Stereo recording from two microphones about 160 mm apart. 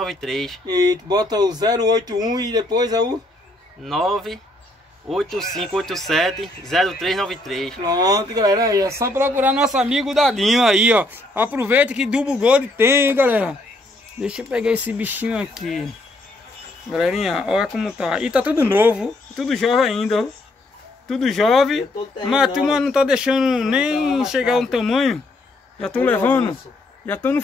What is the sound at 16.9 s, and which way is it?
Speech, 5° right (ahead or behind).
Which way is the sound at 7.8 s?
25° right (ahead or behind).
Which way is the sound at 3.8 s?
Centre (ahead or behind).